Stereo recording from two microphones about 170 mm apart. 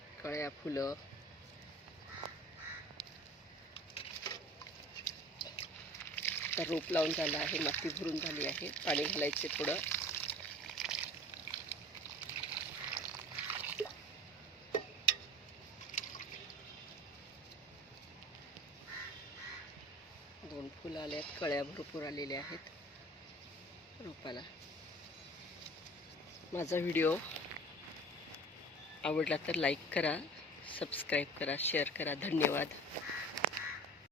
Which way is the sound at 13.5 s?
10° right (ahead or behind).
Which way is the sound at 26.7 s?
10° left (ahead or behind).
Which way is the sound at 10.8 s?
Centre (ahead or behind).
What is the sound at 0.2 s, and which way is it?
Speech, 15° left (ahead or behind).